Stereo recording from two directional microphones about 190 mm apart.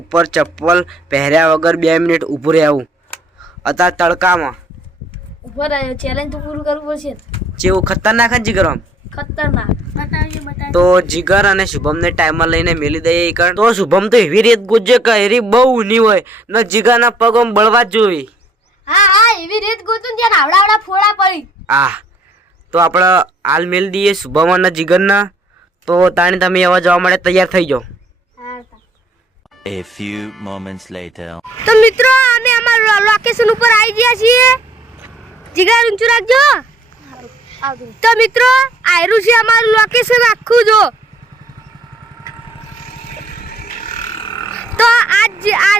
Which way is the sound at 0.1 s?
Centre (ahead or behind).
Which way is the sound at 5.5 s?
5° left (ahead or behind).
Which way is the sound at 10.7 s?
5° right (ahead or behind).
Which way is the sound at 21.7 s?
10° right (ahead or behind).